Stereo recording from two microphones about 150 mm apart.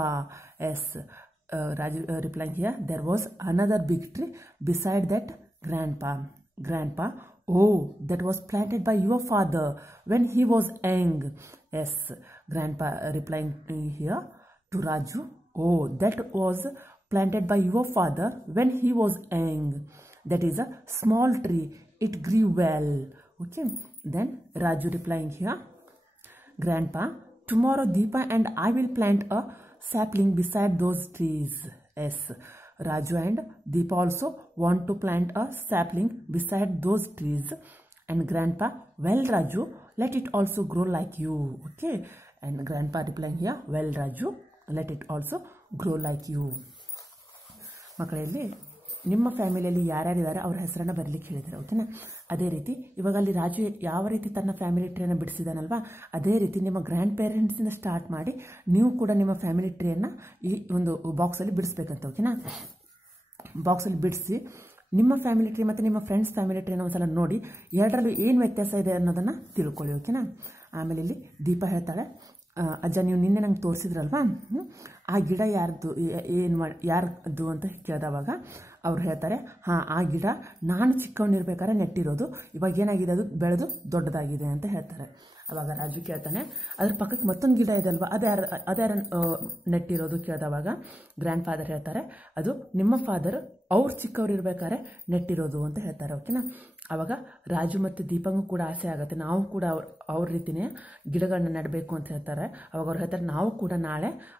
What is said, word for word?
Uh, yes, uh, Raj uh, replying here, there was another big tree beside that, grandpa. Grandpa, oh, that was planted by your father when he was young. Yes, grandpa uh, replying to here to Raju, oh, that was planted by your father when he was young. That is a small tree. It grew well. Okay. Then Raju replying here, grandpa, tomorrow Deepa and I will plant a sapling beside those trees. Yes, Raju and Deepa also want to plant a sapling beside those trees. And grandpa, well Raju, let it also grow like you. Okay. And grandpa replying here, well Raju, let it also grow like you. ಮಕ್ಕಳಲ್ಲಿ ನಿಮ್ಮ ಫ್ಯಾಮಿಲಿಯಲ್ಲಿ ಯಾರ್ಯಾರು ಇದ್ದಾರೆ ಅವರ ಹೆಸರನ್ನು ಬರಲಿಕ್ಕೆ ಹೇಳಿದ್ದಾರೆ. ಓಕೆನಾ? ಅದೇ ರೀತಿ ಇವಾಗ ಅಲ್ಲಿ ರಾಜು ಯಾವ ರೀತಿ ತನ್ನ ಫ್ಯಾಮಿಲಿ ಟ್ರೀಯನ್ನು ಬಿಡಿಸಿದಾನಲ್ವಾ, ಅದೇ ರೀತಿ ನಿಮ್ಮ ಗ್ರ್ಯಾಂಡ್ ಪೇರೆಂಟ್ಸಿಂದ ಸ್ಟಾರ್ಟ್ ಮಾಡಿ ನೀವು ಕೂಡ ನಿಮ್ಮ ಫ್ಯಾಮಿಲಿ ಟ್ರೀಯನ್ನು ಈ ಒಂದು ಬಾಕ್ಸಲ್ಲಿ ಬಿಡಿಸ್ಬೇಕಂತ. ಓಕೆನಾ? ಬಾಕ್ಸಲ್ಲಿ ಬಿಡಿಸಿ ನಿಮ್ಮ ಫ್ಯಾಮಿಲಿ ಟ್ರೀ ಮತ್ತು ನಿಮ್ಮ ಫ್ರೆಂಡ್ಸ್ ಫ್ಯಾಮಿಲಿ ಟ್ರೀನ ಒಂದ್ಸಲ ನೋಡಿ ಎರಡರಲ್ಲೂ ಏನು ವ್ಯತ್ಯಾಸ ಇದೆ ಅನ್ನೋದನ್ನು ತಿಳ್ಕೊಳ್ಳಿ. ಓಕೆನಾ? ಆಮೇಲೆ ಇಲ್ಲಿ ದೀಪ ಹೇಳ್ತಾಳೆ, ಅಜ್ಜ ನೀವು ನಿನ್ನೆ ನಂಗೆ ತೋರಿಸಿದ್ರಲ್ವಾ, ಆ ಗಿಡ ಯಾರ್ದು ಏನು ಮಾಡಿ ಯಾರ್ದು ಅಂತ ಕೇಳಿದವಾಗ ಅವ್ರು ಹೇಳ್ತಾರೆ, ಹಾಂ ಆ ಗಿಡ ನಾನು ಚಿಕ್ಕವನಿರ್ಬೇಕಾದ್ರೆ ನೆಟ್ಟಿರೋದು, ಇವಾಗ ಏನಾಗಿದೆ ಅದು ಬೆಳೆದು ದೊಡ್ಡದಾಗಿದೆ ಅಂತ ಹೇಳ್ತಾರೆ. ಅವಾಗ ರಾಜು ಕೇಳ್ತಾನೆ, ಅದ್ರ ಪಕ್ಕಕ್ಕೆ ಮತ್ತೊಂದು ಗಿಡ ಇದೆ ಅಲ್ವಾ, ಅದ್ಯಾರ ಅದ್ಯಾರ ನೆಟ್ಟಿರೋದು ಕೇಳಿದವಾಗ ಗ್ರ್ಯಾಂಡ್ ಫಾದರ್ ಹೇಳ್ತಾರೆ, ಅದು ನಿಮ್ಮ ಫಾದರ್ ಅವ್ರು ಚಿಕ್ಕವ್ರು ಇರ್ಬೇಕಾದ್ರೆ ನೆಟ್ಟಿರೋದು ಅಂತ ಹೇಳ್ತಾರೆ. ಓಕೆನಾ? ಆವಾಗ ರಾಜು ಮತ್ತು ದೀಪಂಗೂ ಕೂಡ ಆಸೆ ಆಗುತ್ತೆ, ನಾವು ಕೂಡ ಅವ್ರ ಅವ್ರ ರೀತಿಯೇ ಗಿಡಗಳನ್ನ ನೆಡಬೇಕು ಅಂತ ಹೇಳ್ತಾರೆ. ಅವಾಗ ಅವ್ರು ಹೇಳ್ತಾರೆ, ನಾವು ಕೂಡ ನಾಳೆ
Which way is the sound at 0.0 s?
20° right (ahead or behind).